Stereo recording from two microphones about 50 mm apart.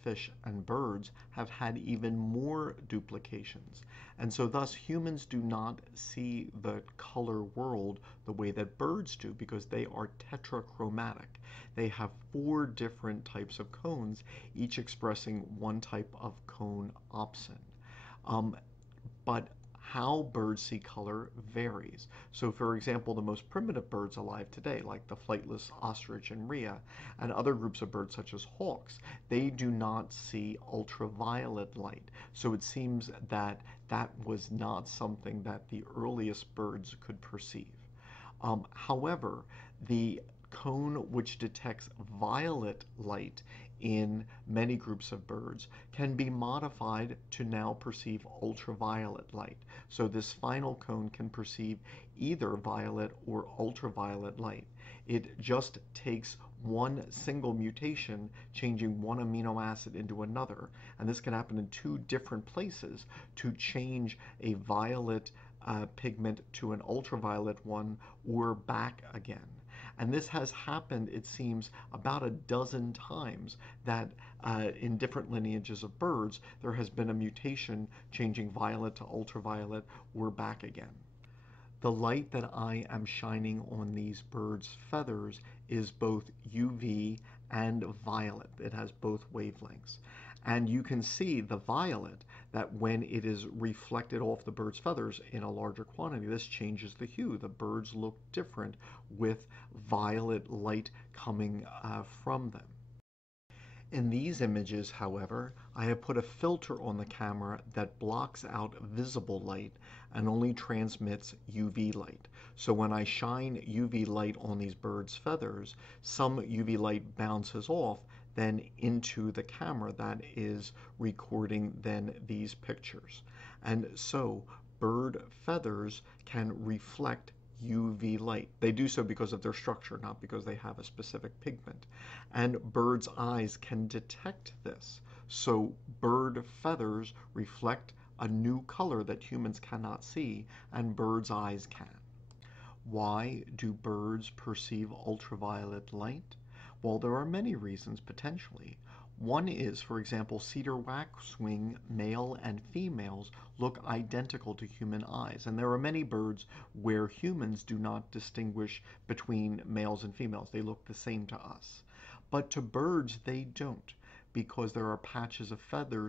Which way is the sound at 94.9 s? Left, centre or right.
Left.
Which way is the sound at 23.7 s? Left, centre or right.
Left.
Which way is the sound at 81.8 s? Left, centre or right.
Left.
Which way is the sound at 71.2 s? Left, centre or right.
Left.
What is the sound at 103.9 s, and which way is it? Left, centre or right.
Speech, left.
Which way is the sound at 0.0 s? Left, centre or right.
Centre.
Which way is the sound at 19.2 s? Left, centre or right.
Left.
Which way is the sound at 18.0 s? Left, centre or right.
Left.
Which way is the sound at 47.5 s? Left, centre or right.
Left.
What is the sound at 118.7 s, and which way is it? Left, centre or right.
Speech, centre.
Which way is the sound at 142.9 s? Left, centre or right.
Left.